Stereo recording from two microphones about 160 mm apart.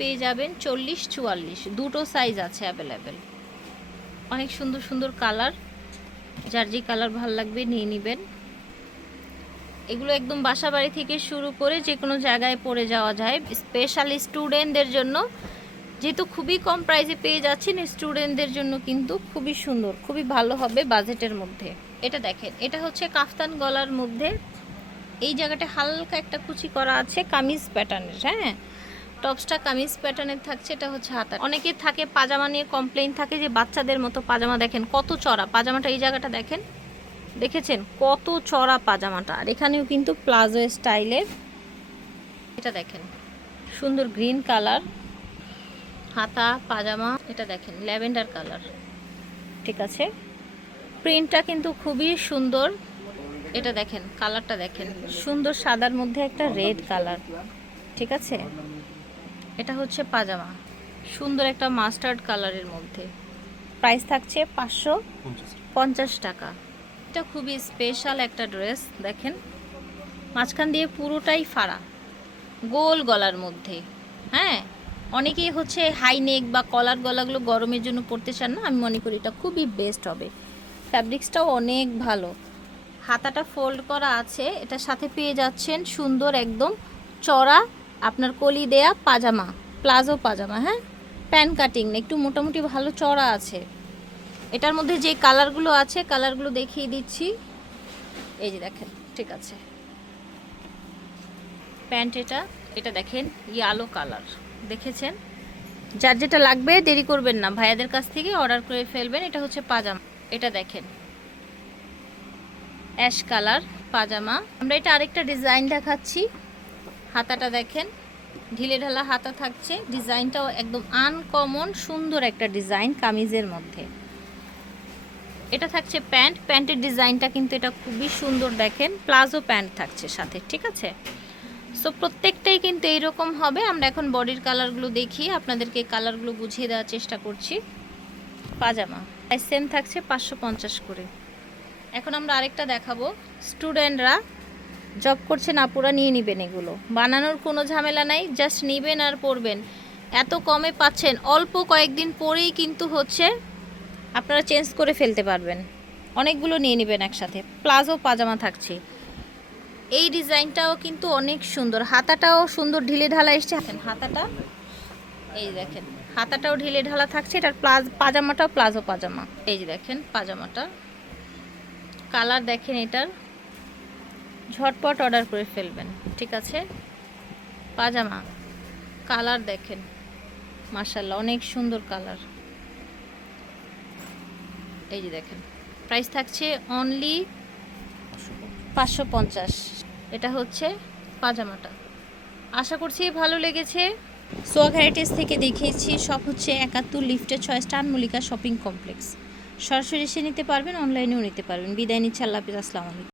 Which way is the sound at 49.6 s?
10° right (ahead or behind).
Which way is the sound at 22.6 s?
Centre (ahead or behind).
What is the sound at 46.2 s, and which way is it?
A woman's voice, 5° right (ahead or behind).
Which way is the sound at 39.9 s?
40° right (ahead or behind).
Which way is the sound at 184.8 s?
Centre (ahead or behind).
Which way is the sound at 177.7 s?
10° right (ahead or behind).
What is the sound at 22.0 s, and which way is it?
Speech, centre (ahead or behind).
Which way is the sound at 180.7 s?
5° right (ahead or behind).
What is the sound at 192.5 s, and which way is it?
A woman's voice, 5° right (ahead or behind).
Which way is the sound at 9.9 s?
Centre (ahead or behind).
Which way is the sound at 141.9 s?
5° left (ahead or behind).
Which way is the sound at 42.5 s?
Centre (ahead or behind).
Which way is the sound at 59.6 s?
15° right (ahead or behind).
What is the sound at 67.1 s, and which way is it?
A woman's voice, centre (ahead or behind).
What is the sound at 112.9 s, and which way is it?
A woman's voice, 5° right (ahead or behind).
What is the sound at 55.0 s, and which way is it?
Speech, 15° right (ahead or behind).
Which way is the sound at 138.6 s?
5° right (ahead or behind).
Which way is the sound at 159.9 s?
5° right (ahead or behind).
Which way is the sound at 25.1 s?
Centre (ahead or behind).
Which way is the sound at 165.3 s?
Centre (ahead or behind).